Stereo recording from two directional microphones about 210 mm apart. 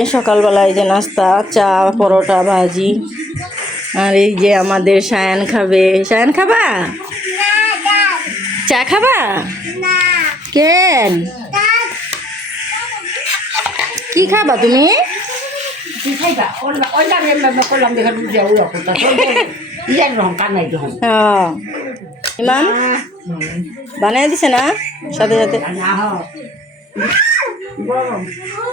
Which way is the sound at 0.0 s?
5° left (ahead or behind).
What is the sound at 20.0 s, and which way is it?
Speech, 35° right (ahead or behind).